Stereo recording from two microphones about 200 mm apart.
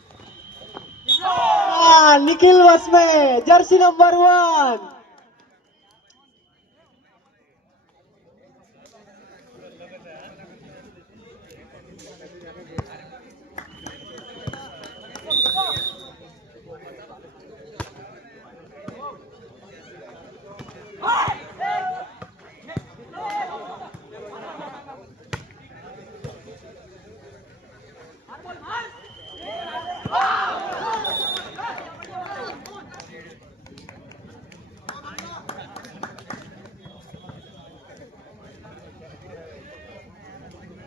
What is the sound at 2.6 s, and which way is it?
A man's voice, 15° left (ahead or behind).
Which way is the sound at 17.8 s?
5° left (ahead or behind).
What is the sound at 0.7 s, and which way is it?
Basketball bounce, 5° right (ahead or behind).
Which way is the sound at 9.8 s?
45° right (ahead or behind).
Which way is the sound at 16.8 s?
50° right (ahead or behind).